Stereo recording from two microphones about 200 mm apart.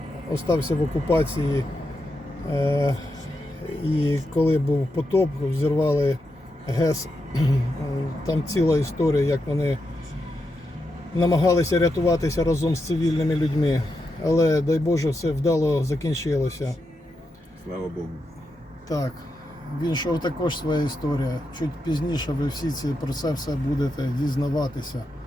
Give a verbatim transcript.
остався в окупації. І коли був потоп, взірвали ГЕС. Там ціла історія, як вони намагалися рятуватися разом з цивільними людьми. Але, дай Боже, все вдало закінчилося. Слава Богу. Так. В іншого також своя історія. Чуть пізніше ви всі ці, про це все будете дізнаватися.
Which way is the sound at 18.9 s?
15° left (ahead or behind).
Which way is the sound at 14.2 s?
15° left (ahead or behind).